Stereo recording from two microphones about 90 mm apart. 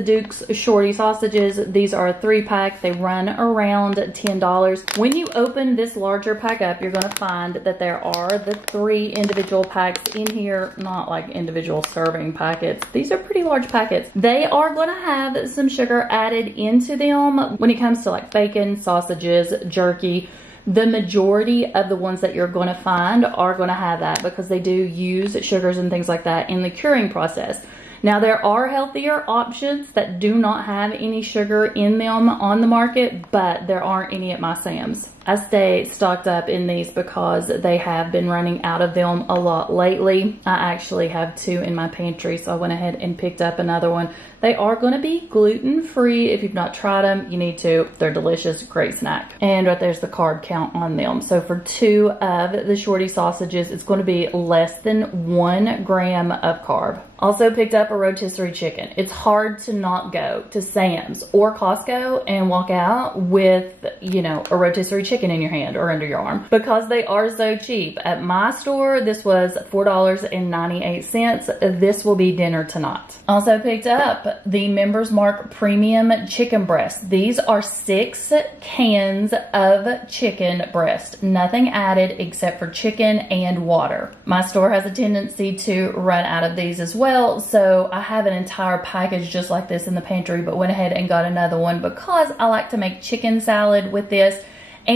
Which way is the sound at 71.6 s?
20° right (ahead or behind).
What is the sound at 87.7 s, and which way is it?
A woman's voice, centre (ahead or behind).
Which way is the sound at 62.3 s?
20° left (ahead or behind).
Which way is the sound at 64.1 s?
15° right (ahead or behind).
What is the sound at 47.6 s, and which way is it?
A woman's voice, 20° right (ahead or behind).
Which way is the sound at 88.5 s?
15° right (ahead or behind).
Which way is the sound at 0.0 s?
20° right (ahead or behind).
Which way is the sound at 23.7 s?
20° right (ahead or behind).